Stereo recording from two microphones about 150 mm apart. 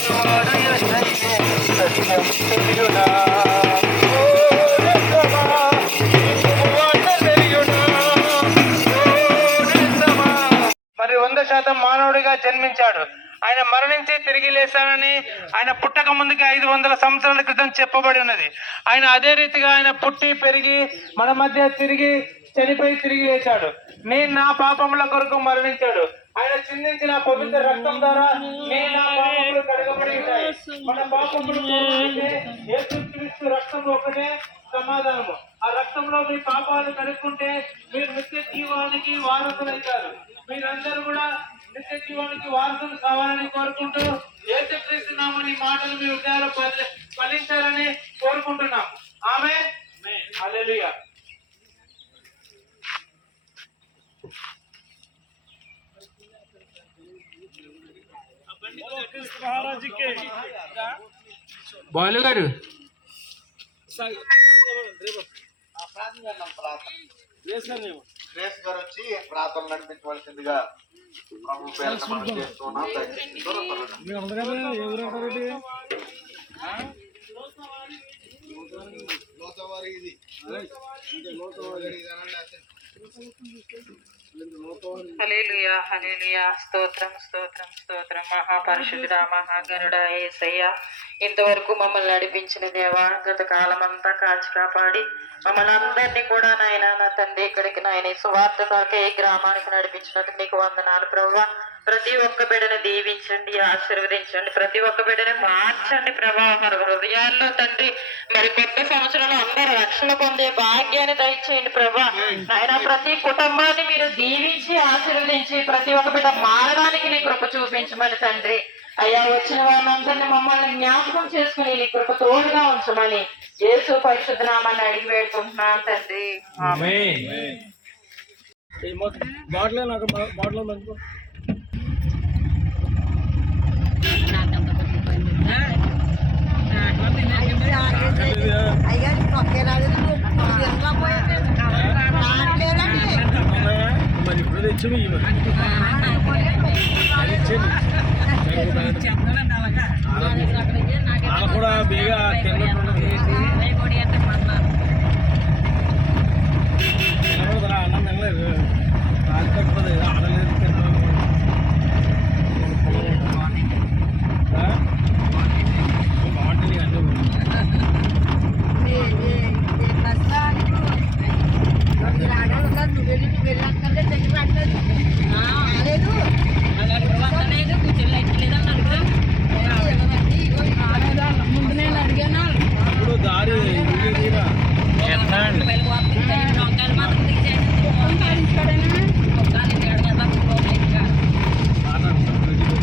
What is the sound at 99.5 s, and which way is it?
Speech, 45° right (ahead or behind).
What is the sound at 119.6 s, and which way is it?
Speech, 70° left (ahead or behind).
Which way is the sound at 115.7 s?
30° left (ahead or behind).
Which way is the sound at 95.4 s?
60° right (ahead or behind).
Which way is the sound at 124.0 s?
20° left (ahead or behind).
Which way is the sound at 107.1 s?
90° right.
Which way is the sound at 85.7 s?
85° right.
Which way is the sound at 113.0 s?
10° right (ahead or behind).